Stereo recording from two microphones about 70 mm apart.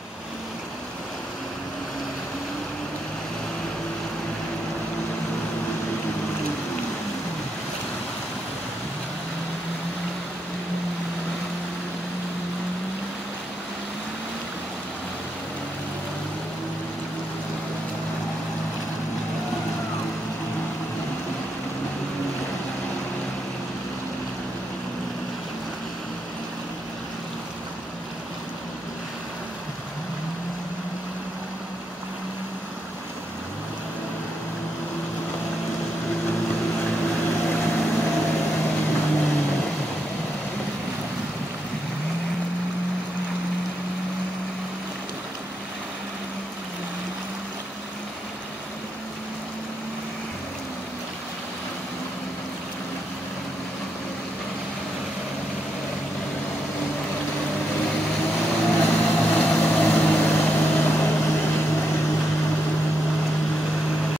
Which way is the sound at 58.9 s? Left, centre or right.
Left.